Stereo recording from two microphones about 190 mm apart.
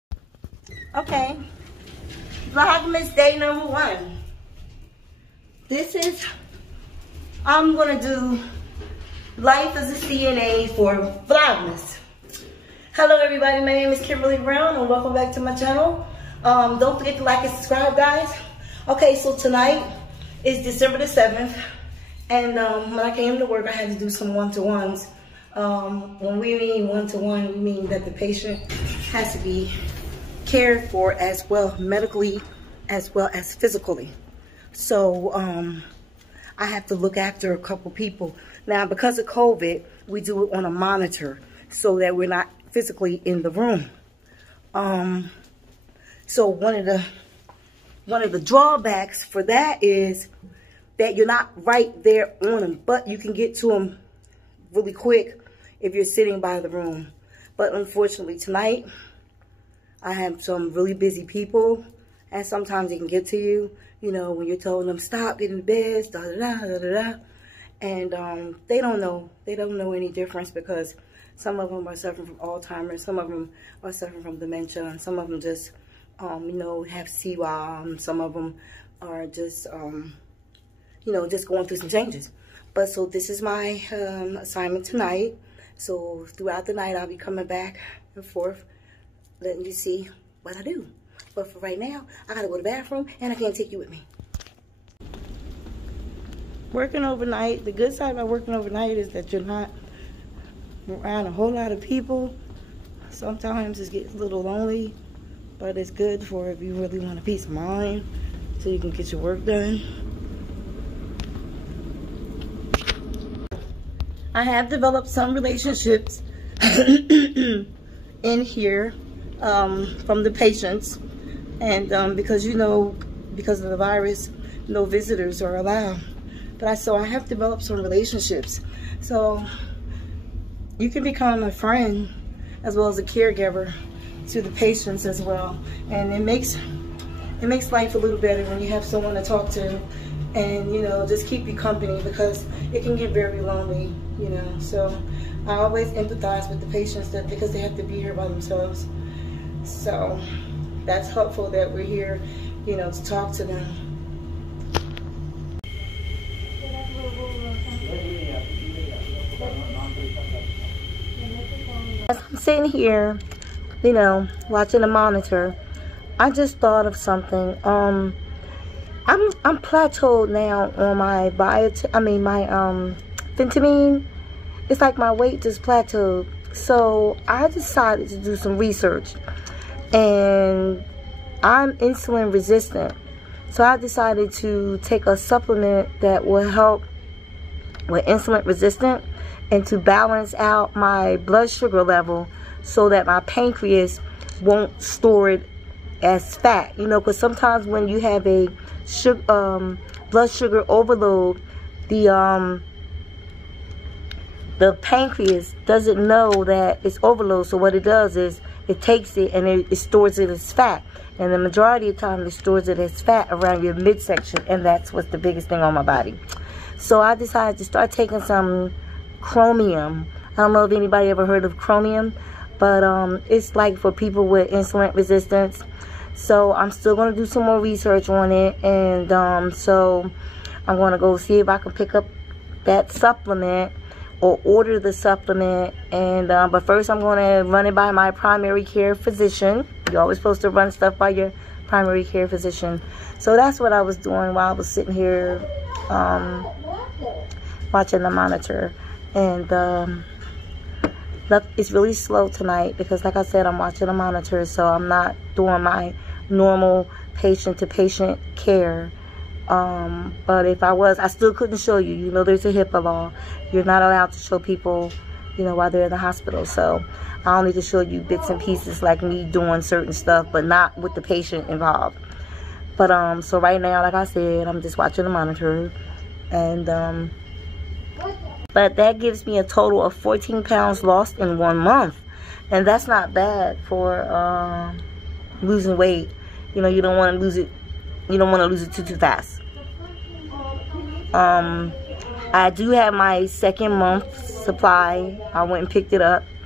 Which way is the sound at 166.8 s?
5° left (ahead or behind).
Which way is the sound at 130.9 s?
10° right (ahead or behind).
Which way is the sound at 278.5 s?
5° right (ahead or behind).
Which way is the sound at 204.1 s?
Centre (ahead or behind).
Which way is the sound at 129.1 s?
10° right (ahead or behind).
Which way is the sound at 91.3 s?
15° right (ahead or behind).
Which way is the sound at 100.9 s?
15° right (ahead or behind).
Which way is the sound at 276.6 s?
5° right (ahead or behind).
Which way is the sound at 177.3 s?
5° right (ahead or behind).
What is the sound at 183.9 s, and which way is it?
A woman's voice, centre (ahead or behind).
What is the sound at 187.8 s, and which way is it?
A woman's voice, centre (ahead or behind).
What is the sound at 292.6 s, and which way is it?
Speech, 5° right (ahead or behind).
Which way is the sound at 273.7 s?
5° right (ahead or behind).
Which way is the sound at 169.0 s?
5° right (ahead or behind).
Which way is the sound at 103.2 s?
20° right (ahead or behind).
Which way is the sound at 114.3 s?
20° right (ahead or behind).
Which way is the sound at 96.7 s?
15° right (ahead or behind).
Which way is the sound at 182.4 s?
Centre (ahead or behind).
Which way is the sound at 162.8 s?
5° right (ahead or behind).